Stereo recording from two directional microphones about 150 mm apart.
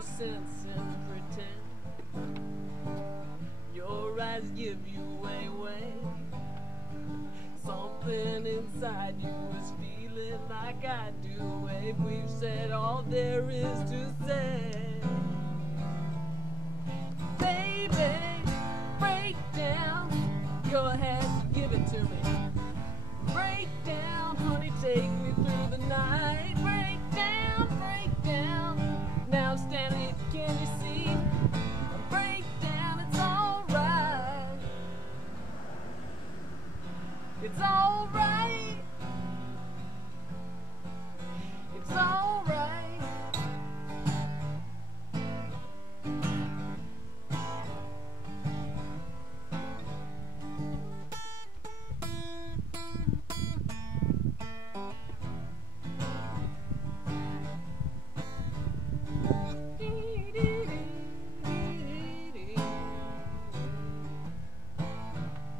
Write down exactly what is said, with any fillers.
sense in pretend. Your eyes give you away. Something inside you is feeling like I do. If we've said all there is to say, baby, break down. Go ahead, give it to me. Break down, honey, take me through the night. Break down, break down. Now I'm standing, can you see? Break down, it's alright. It's alright. It's alright.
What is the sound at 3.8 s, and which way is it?
Music, 15° right (ahead or behind).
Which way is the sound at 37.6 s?
15° right (ahead or behind).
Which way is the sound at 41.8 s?
20° right (ahead or behind).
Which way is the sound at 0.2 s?
20° right (ahead or behind).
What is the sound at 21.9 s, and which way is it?
Music, 20° right (ahead or behind).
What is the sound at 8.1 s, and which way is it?
Music, 15° right (ahead or behind).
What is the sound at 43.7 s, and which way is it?
Music, 15° right (ahead or behind).